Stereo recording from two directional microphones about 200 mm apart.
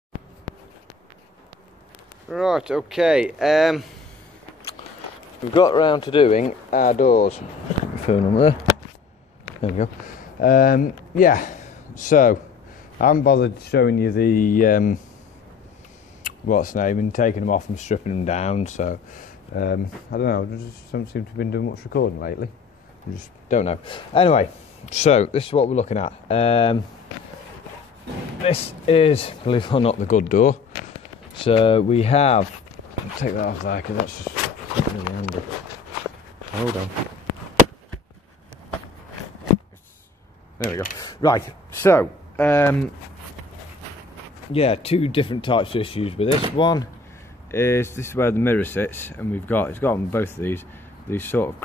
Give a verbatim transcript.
Right, okay, um, we've got round to doing our doors. Phone on there. There we go. Um, yeah, so I haven't bothered showing you the um, what's name and taking them off and stripping them down. So um, I don't know. Just don't seem to have been doing much recording lately. I just don't know. Anyway, so this is what we're looking at. Um, this is, believe it or not, the good door. So we have. I'll take that off there because that's just really handy. Hold on. There we go. Right, so, um, yeah, two different types of issues with this. One is, this is where the mirror sits, and we've got, it's got on both of these, these sort of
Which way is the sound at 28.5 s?
30° left (ahead or behind).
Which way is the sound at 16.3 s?
40° left (ahead or behind).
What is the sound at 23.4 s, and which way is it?
Speech, 35° left (ahead or behind).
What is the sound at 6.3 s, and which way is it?
Speech, 40° left (ahead or behind).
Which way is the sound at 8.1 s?
30° left (ahead or behind).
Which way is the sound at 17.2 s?
40° left (ahead or behind).